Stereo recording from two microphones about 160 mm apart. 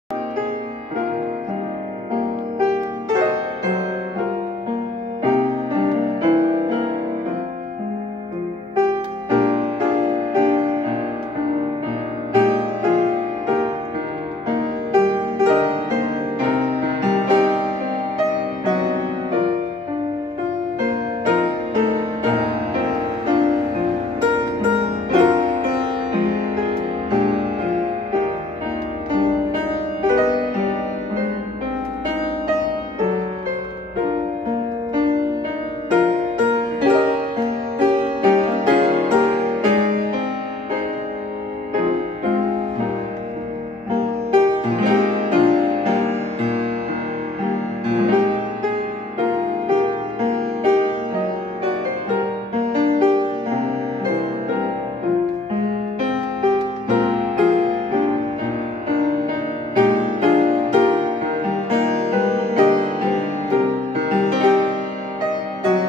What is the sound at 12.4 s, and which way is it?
Music, 35° right (ahead or behind).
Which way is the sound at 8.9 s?
30° right (ahead or behind).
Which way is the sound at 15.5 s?
35° right (ahead or behind).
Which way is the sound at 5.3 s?
35° right (ahead or behind).